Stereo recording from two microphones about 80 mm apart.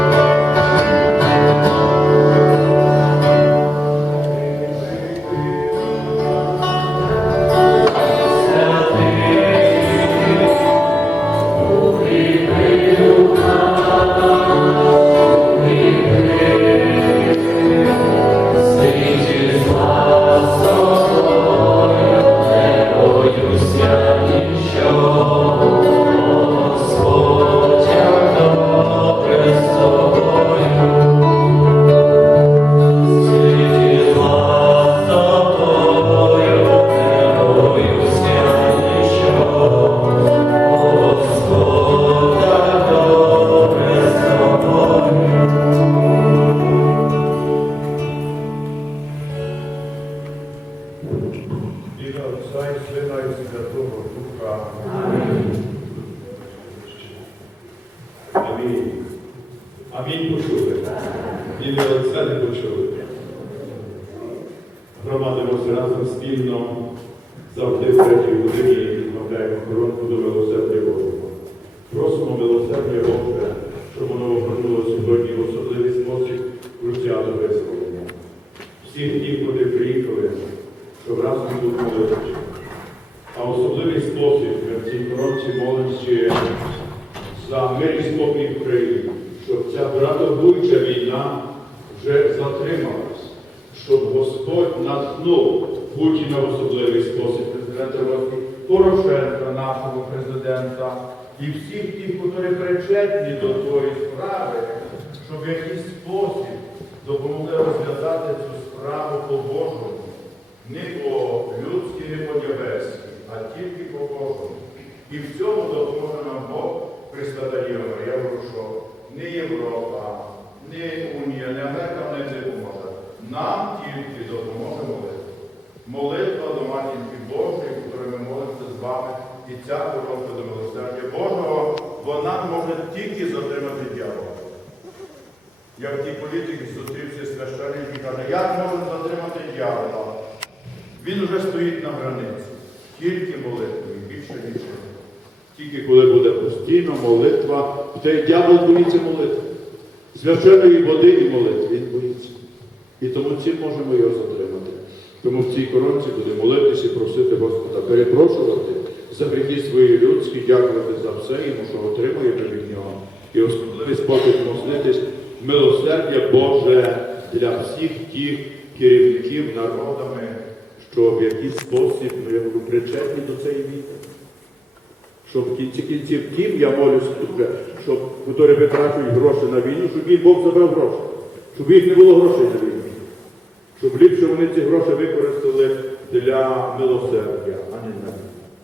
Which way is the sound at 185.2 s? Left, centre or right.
Centre.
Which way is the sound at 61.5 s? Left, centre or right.
Right.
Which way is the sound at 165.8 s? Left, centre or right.
Right.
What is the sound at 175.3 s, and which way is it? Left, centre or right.
A man's voice, centre.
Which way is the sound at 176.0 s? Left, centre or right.
Right.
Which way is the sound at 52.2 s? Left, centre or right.
Centre.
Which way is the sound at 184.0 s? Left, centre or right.
Centre.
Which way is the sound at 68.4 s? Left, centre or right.
Right.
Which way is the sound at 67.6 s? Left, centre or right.
Centre.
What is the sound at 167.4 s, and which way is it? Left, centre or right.
A man's voice, right.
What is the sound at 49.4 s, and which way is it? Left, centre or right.
Music, centre.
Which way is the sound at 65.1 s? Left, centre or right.
Centre.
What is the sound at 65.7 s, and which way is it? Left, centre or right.
A man's voice, right.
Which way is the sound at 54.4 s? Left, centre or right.
Centre.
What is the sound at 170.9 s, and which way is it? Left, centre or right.
A man's voice, right.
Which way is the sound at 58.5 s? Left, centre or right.
Centre.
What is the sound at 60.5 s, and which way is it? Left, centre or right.
Bird, centre.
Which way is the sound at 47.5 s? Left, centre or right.
Centre.